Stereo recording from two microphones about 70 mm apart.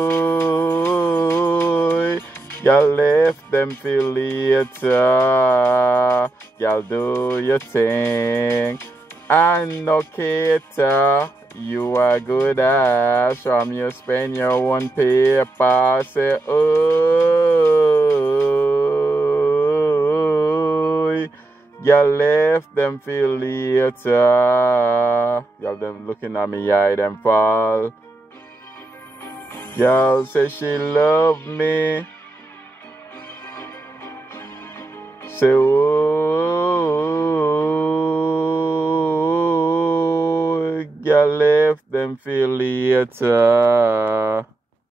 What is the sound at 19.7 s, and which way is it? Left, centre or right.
Mantra, left.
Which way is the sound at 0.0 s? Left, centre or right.
Left.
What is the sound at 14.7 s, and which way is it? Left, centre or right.
Music, left.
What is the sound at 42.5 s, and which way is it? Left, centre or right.
Speech, right.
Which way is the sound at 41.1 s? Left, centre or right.
Left.